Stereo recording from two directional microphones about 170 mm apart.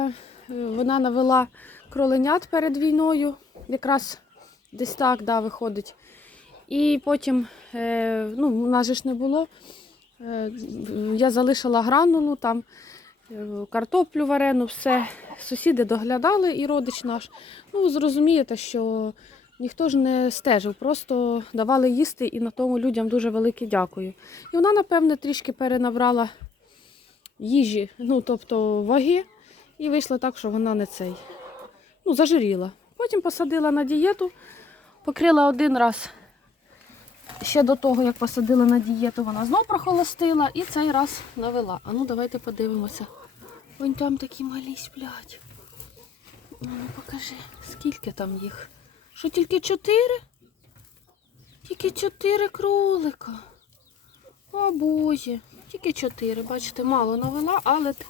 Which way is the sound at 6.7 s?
5° left (ahead or behind).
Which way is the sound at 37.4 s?
15° left (ahead or behind).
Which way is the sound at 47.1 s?
30° left (ahead or behind).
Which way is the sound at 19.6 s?
45° left (ahead or behind).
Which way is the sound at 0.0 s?
35° left (ahead or behind).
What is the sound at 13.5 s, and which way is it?
Speech, 5° left (ahead or behind).